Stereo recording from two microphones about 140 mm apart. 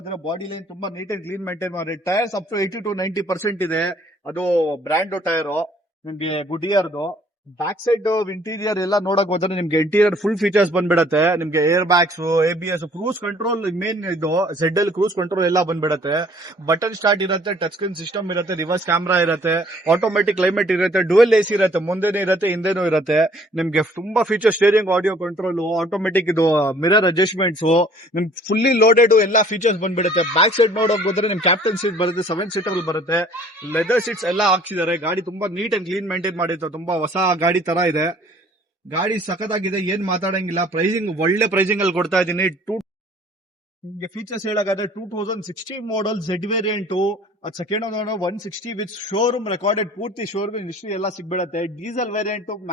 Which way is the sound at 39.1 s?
35° right (ahead or behind).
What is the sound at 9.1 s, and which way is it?
A man's voice, 45° left (ahead or behind).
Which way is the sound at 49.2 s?
40° left (ahead or behind).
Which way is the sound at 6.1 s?
40° left (ahead or behind).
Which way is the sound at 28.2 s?
90° left.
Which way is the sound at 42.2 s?
15° left (ahead or behind).